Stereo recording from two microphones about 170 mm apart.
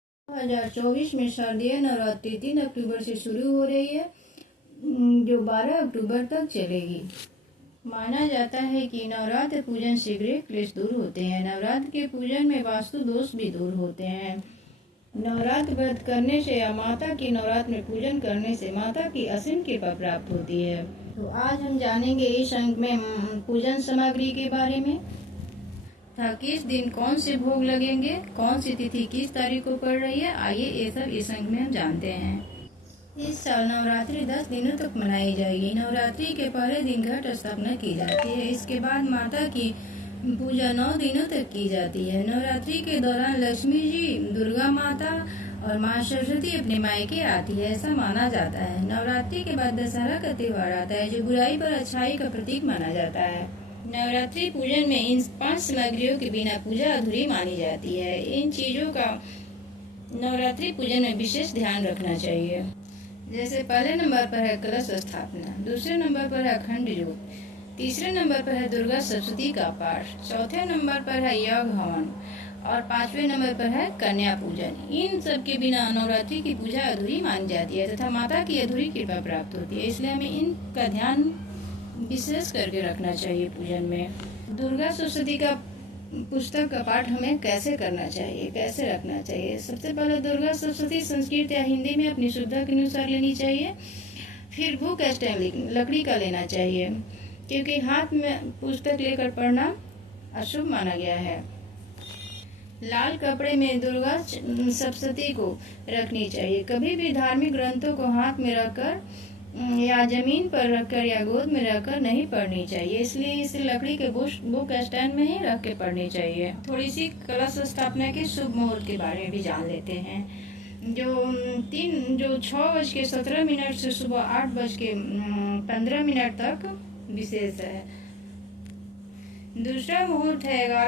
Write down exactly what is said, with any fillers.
दो हज़ार चौबीस में शारदीय नवरात्रि तीन अक्टूबर से शुरू हो रही है, जो बारह अक्टूबर तक चलेगी। माना जाता है कि नवरात्र पूजन से गृह क्लेश दूर होते हैं। नवरात्र के पूजन में वास्तु दोष भी दूर होते हैं। नवरात्र व्रत करने से या माता की नवरात्र में पूजन करने से माता की असीम कृपा प्राप्त होती है। तो आज हम जानेंगे इस अंक में पूजन सामग्री के बारे में, था किस दिन कौन से भोग लगेंगे, कौन सी तिथि किस तारीख को पड़ रही है। आइए ये सब इस अंक में हम जानते हैं। इस साल नवरात्रि दस दिनों तक मनाई जाएगी। नवरात्रि के पहले दिन घट स्थापना की जाती है। इसके बाद माता की पूजा नौ दिनों तक की जाती है। नवरात्रि के दौरान लक्ष्मी जी, दुर्गा माता और माँ सरस्वती अपने मायके आती है, ऐसा माना जाता है। नवरात्रि के बाद दशहरा का त्योहार आता है, जो बुराई पर अच्छाई का प्रतीक माना जाता है। नवरात्रि पूजन में इन पांच सामग्रियों के बिना पूजा अधूरी मानी जाती है। इन चीजों का नवरात्रि पूजन में विशेष ध्यान रखना चाहिए। जैसे पहले नंबर पर है कलश स्थापना, दूसरे नंबर पर है अखंड ज्योत, तीसरे नंबर पर है दुर्गा सप्तशती का पाठ, चौथे नंबर पर है यज्ञ हवन और पांचवें नंबर पर है कन्या पूजन। इन सब के बिना नवरात्रि की पूजा अधूरी मानी जाती है तथा माता की अधूरी कृपा प्राप्त होती है। इसलिए हमें इनका ध्यान विशेष करके रखना चाहिए पूजन में। दुर्गा सप्तशती का पुस्तक का पाठ हमें कैसे करना चाहिए, कैसे रखना चाहिए। सबसे पहले दुर्गा सप्तशती संस्कृत या हिंदी में अपनी सुविधा के अनुसार लेनी चाहिए। फिर बुक स्टैंड लकड़ी का लेना चाहिए, क्योंकि हाथ में पुस्तक लेकर पढ़ना अशुभ माना गया है। लाल कपड़े में दुर्गा सप्तशती को रखनी चाहिए। कभी भी धार्मिक ग्रंथों को हाथ में रखकर या जमीन पर रखकर या गोद में रखकर नहीं पढ़नी चाहिए। इसलिए इसे लकड़ी के बुक स्टैंड में ही रख के पढ़नी चाहिए। थोड़ी सी कलश स्थापना के शुभ मुहूर्त के बारे में भी जान लेते हैं। जो तीन जो छः बज के सत्रह मिनट से सुबह आठ बज के पंद्रह मिनट तक विशेष है। दूसरा मुहूर्त है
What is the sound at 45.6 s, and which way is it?
A woman's voice, 50° left (ahead or behind).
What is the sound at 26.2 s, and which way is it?
A woman's voice, 50° left (ahead or behind).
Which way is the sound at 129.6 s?
45° left (ahead or behind).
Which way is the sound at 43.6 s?
50° left (ahead or behind).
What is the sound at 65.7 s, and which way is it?
A woman's voice, 45° left (ahead or behind).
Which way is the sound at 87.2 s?
45° left (ahead or behind).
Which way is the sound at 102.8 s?
45° left (ahead or behind).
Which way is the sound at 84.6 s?
40° left (ahead or behind).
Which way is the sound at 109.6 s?
45° left (ahead or behind).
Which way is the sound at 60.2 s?
45° left (ahead or behind).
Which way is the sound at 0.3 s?
45° left (ahead or behind).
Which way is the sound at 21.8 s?
40° left (ahead or behind).